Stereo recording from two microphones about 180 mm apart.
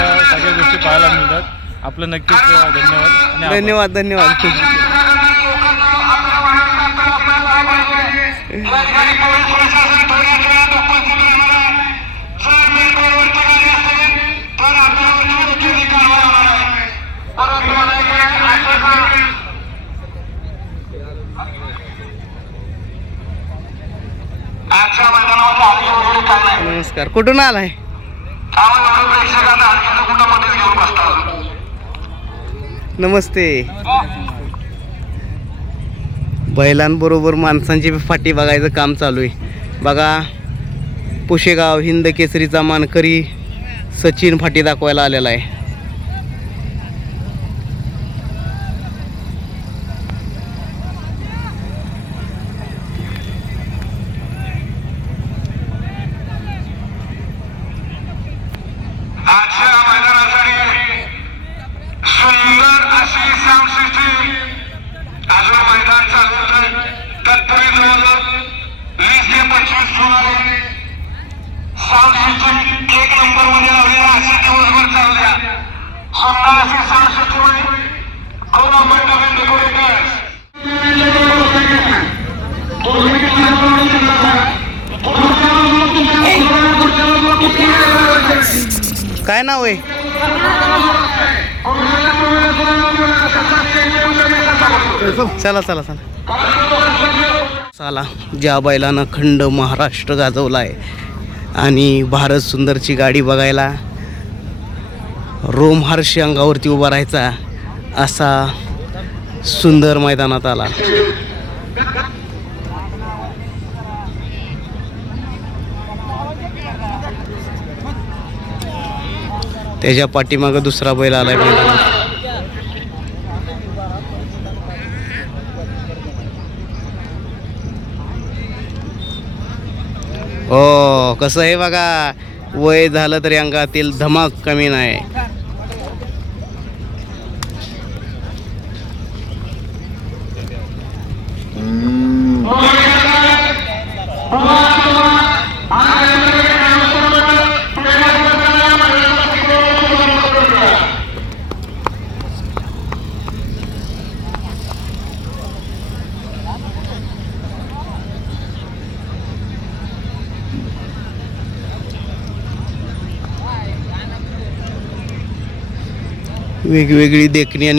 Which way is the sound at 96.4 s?
30° left (ahead or behind).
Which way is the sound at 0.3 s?
90° right.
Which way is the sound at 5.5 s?
40° right (ahead or behind).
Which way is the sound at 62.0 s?
85° right.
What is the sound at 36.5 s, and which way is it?
Speech, 30° right (ahead or behind).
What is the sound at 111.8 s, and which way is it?
Speech, 80° right.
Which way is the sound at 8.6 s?
30° right (ahead or behind).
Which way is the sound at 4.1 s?
90° right.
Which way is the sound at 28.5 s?
55° right (ahead or behind).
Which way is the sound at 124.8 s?
75° right (ahead or behind).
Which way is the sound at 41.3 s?
5° right (ahead or behind).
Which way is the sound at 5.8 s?
25° right (ahead or behind).